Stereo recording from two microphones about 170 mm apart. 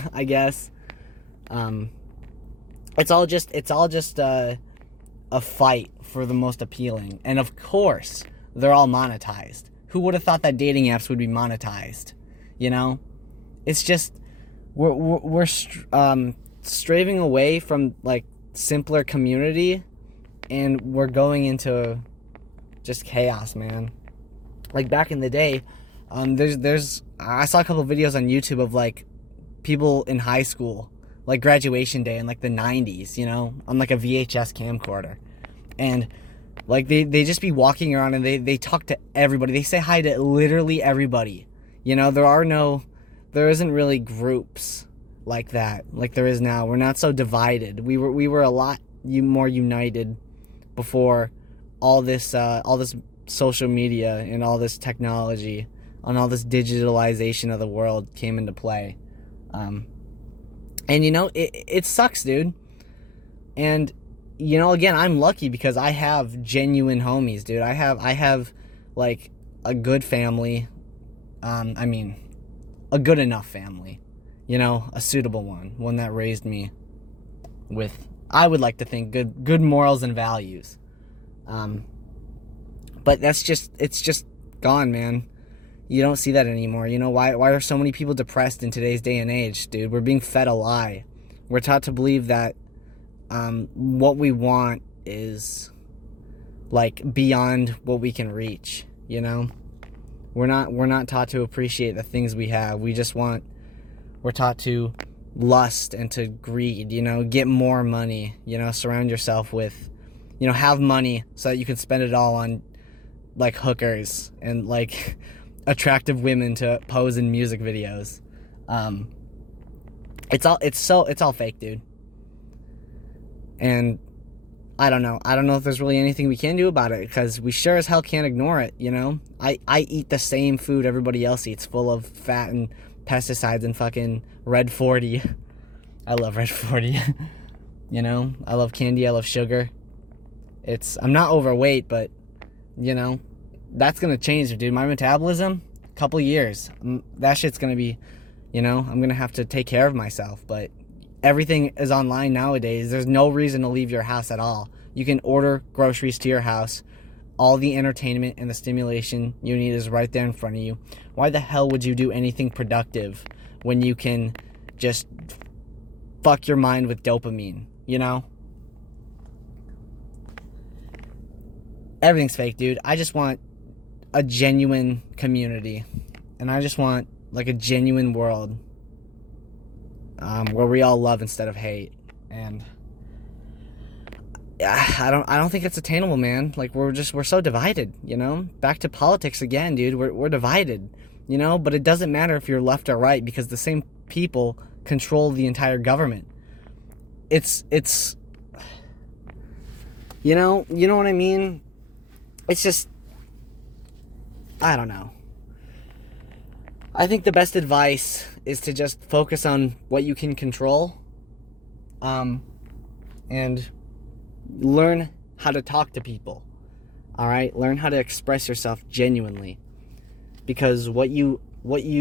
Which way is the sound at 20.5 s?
50° left (ahead or behind).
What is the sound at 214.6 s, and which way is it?
Speech, 60° left (ahead or behind).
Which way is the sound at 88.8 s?
70° left (ahead or behind).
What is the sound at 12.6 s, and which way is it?
Speech, 65° left (ahead or behind).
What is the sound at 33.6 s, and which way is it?
Speech, 45° left (ahead or behind).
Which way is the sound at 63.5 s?
45° left (ahead or behind).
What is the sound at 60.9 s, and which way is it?
Speech, 60° left (ahead or behind).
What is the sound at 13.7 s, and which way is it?
Speech, 50° left (ahead or behind).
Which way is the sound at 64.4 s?
65° left (ahead or behind).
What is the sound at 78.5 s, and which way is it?
Speech, 55° left (ahead or behind).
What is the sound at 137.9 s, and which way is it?
Speech, 50° left (ahead or behind).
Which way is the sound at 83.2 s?
75° left (ahead or behind).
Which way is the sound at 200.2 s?
60° left (ahead or behind).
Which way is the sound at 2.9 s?
45° left (ahead or behind).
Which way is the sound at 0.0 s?
45° left (ahead or behind).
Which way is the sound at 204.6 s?
55° left (ahead or behind).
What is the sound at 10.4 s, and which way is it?
Speech, 70° left (ahead or behind).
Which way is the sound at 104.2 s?
30° left (ahead or behind).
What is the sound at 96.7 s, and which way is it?
Speech, 55° left (ahead or behind).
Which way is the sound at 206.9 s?
25° left (ahead or behind).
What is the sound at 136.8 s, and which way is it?
Speech, 35° left (ahead or behind).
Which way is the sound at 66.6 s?
60° left (ahead or behind).